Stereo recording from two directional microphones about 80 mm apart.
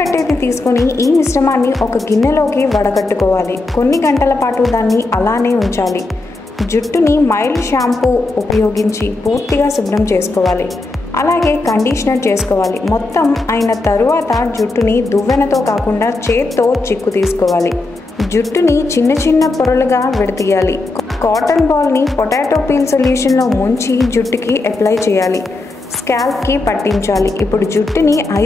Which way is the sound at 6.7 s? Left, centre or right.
Left.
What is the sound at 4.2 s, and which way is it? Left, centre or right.
A woman's voice, left.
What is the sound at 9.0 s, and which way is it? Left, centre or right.
A woman's voice, left.